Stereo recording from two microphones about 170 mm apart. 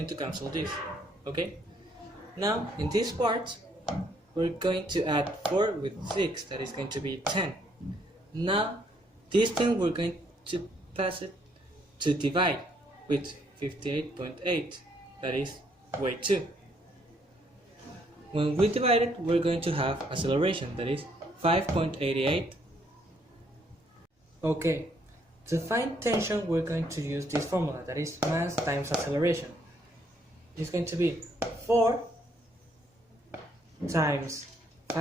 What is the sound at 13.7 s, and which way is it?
Speech, 25° right (ahead or behind).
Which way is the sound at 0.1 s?
20° right (ahead or behind).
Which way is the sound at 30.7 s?
15° right (ahead or behind).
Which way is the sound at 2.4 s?
20° right (ahead or behind).